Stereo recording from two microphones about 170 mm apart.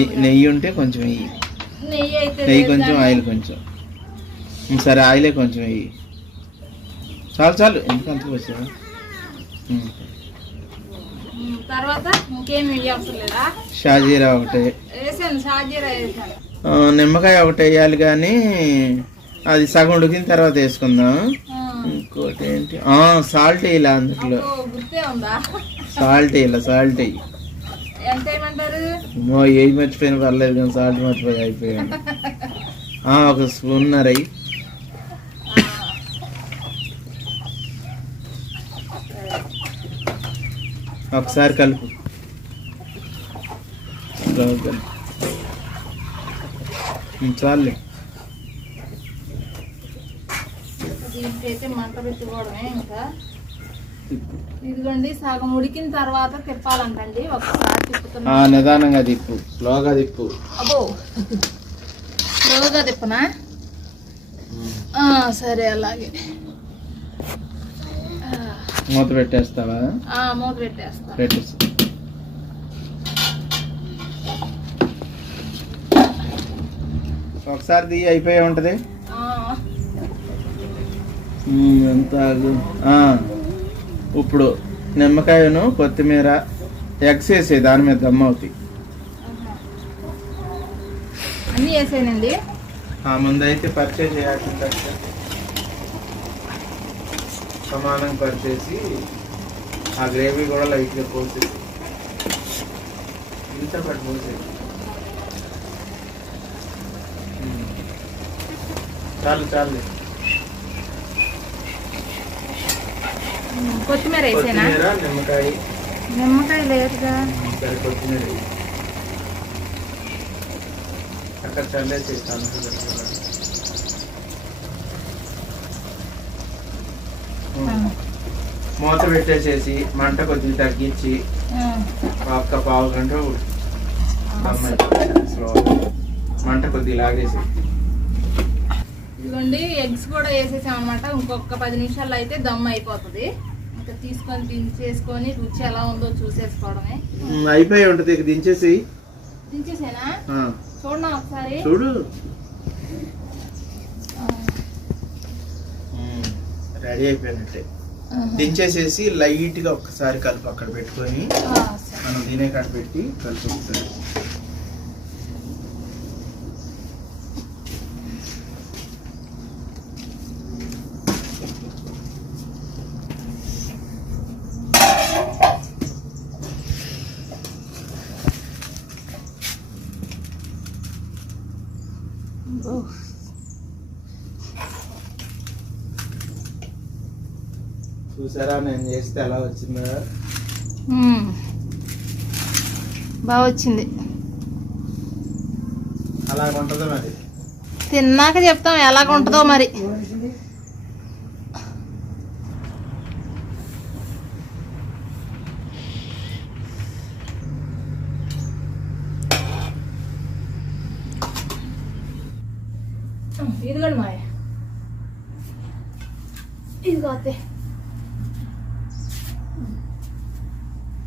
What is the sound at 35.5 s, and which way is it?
Chicken, 5° right (ahead or behind).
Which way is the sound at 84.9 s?
55° left (ahead or behind).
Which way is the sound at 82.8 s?
60° left (ahead or behind).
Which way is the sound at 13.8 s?
50° left (ahead or behind).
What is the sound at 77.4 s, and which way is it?
Speech, 55° left (ahead or behind).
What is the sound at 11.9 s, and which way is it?
Speech, 5° right (ahead or behind).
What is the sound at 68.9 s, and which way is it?
Speech, 55° left (ahead or behind).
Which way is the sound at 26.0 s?
65° left (ahead or behind).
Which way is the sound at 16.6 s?
60° left (ahead or behind).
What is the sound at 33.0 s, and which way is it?
Speech, 65° left (ahead or behind).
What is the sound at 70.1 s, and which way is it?
A woman's voice, 10° right (ahead or behind).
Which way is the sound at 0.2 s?
50° left (ahead or behind).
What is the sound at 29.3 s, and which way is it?
Speech, 65° left (ahead or behind).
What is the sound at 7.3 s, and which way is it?
Speech, 50° left (ahead or behind).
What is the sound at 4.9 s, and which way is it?
Speech, 55° left (ahead or behind).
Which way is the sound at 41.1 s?
60° left (ahead or behind).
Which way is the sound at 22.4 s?
65° left (ahead or behind).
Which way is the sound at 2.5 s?
50° left (ahead or behind).